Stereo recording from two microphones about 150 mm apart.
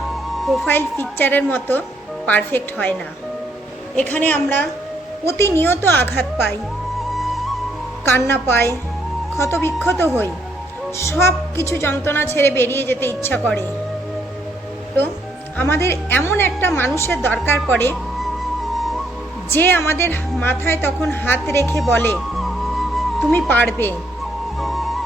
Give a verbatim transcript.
Profile পিকচারের মতো perfect হয় না। এখানে আমরা প্রতিনিয়ত আঘাত পাই, কান্না পাই, ক্ষতবিক্ষত হই, সব কিছু যন্ত্রণা ছেড়ে বেরিয়ে যেতে ইচ্ছা করে। তো আমাদের এমন একটা মানুষের দরকার পড়ে যে আমাদের মাথায় তখন হাত রেখে বলে তুমি পারবে।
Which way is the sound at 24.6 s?
Centre (ahead or behind).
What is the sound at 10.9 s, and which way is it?
Speech, 15° left (ahead or behind).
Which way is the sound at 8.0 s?
15° left (ahead or behind).